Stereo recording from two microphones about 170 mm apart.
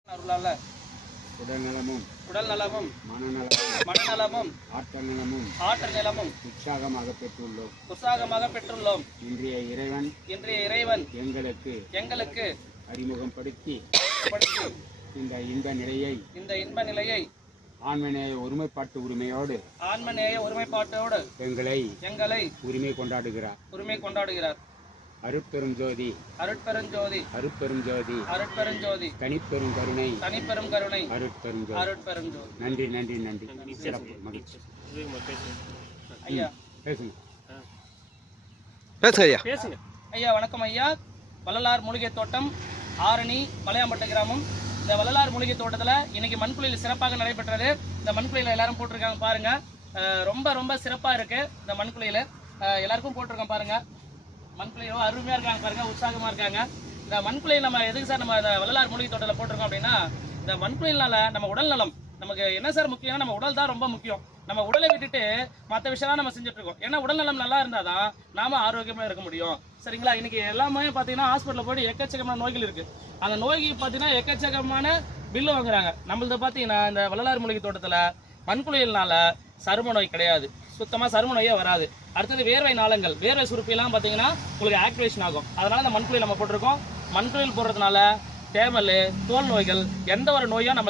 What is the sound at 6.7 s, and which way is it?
Speech, 45° right (ahead or behind).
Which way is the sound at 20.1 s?
15° left (ahead or behind).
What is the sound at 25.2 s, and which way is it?
Speech, 50° right (ahead or behind).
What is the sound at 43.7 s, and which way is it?
Speech, 15° left (ahead or behind).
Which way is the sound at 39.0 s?
5° left (ahead or behind).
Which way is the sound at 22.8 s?
50° right (ahead or behind).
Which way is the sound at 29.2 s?
45° right (ahead or behind).